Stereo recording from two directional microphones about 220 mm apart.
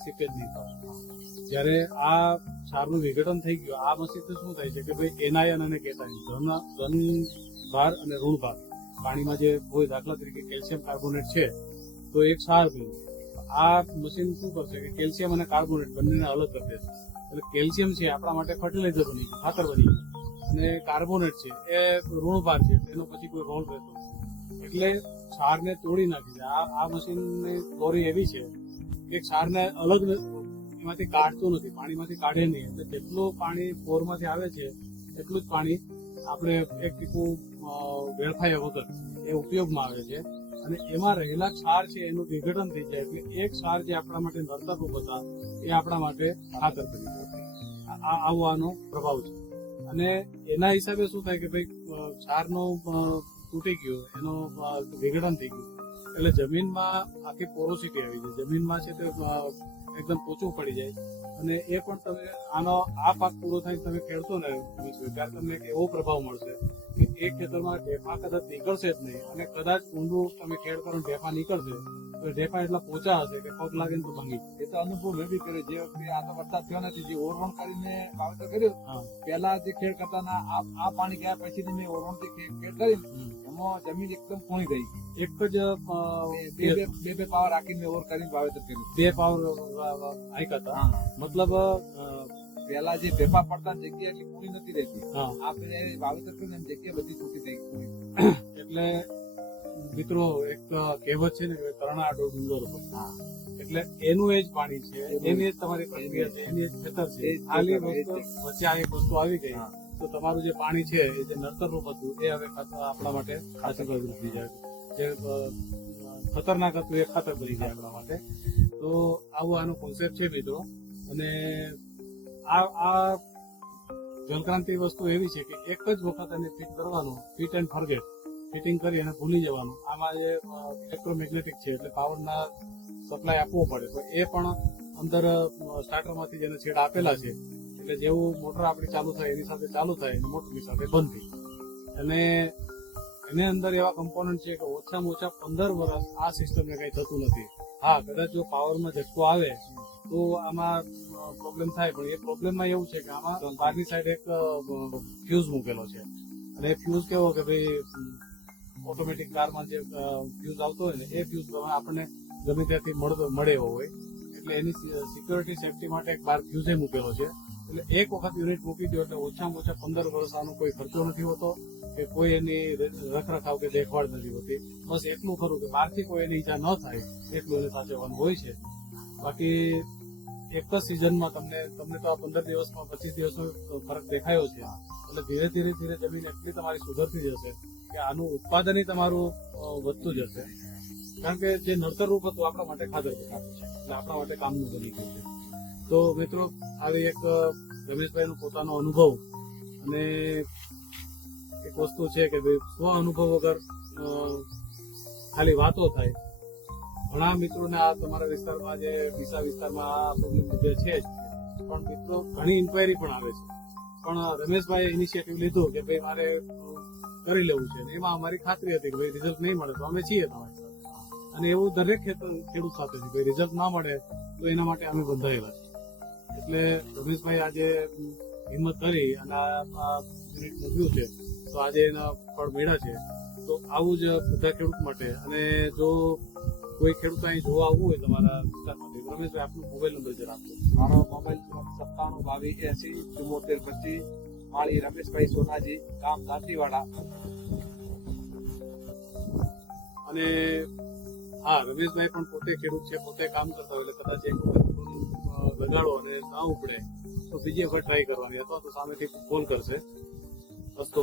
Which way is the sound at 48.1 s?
20° right (ahead or behind).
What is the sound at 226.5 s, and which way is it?
Speech, 20° right (ahead or behind).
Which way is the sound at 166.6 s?
15° right (ahead or behind).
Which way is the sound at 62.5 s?
15° right (ahead or behind).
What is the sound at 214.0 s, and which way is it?
Speech, 15° right (ahead or behind).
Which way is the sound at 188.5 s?
20° right (ahead or behind).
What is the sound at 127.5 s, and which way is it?
A man's voice, 20° right (ahead or behind).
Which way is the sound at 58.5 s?
20° right (ahead or behind).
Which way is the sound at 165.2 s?
20° right (ahead or behind).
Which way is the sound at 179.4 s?
15° right (ahead or behind).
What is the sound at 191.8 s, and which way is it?
Speech, 20° right (ahead or behind).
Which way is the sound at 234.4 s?
20° right (ahead or behind).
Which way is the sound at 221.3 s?
15° right (ahead or behind).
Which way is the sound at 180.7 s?
20° right (ahead or behind).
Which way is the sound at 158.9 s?
15° right (ahead or behind).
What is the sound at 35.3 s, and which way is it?
Speech, 20° right (ahead or behind).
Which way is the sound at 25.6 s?
20° right (ahead or behind).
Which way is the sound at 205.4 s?
20° right (ahead or behind).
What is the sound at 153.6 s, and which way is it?
A man's voice, 15° right (ahead or behind).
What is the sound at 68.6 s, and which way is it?
Speech, 15° right (ahead or behind).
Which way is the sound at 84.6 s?
15° right (ahead or behind).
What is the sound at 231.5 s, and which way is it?
Speech, 15° right (ahead or behind).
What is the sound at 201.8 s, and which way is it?
Speech, 20° right (ahead or behind).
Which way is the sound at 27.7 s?
15° right (ahead or behind).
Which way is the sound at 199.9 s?
15° right (ahead or behind).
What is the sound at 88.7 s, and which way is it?
Speech, 15° right (ahead or behind).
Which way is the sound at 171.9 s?
20° right (ahead or behind).